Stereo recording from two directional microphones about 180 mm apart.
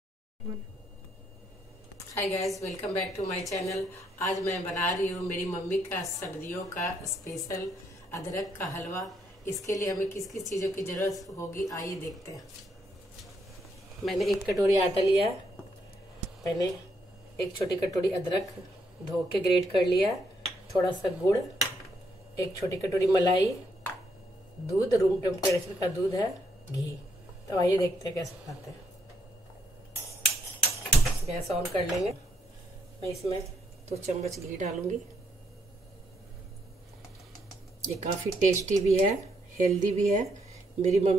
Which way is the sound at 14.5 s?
20° right (ahead or behind).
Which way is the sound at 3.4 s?
15° left (ahead or behind).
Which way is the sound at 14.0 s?
Centre (ahead or behind).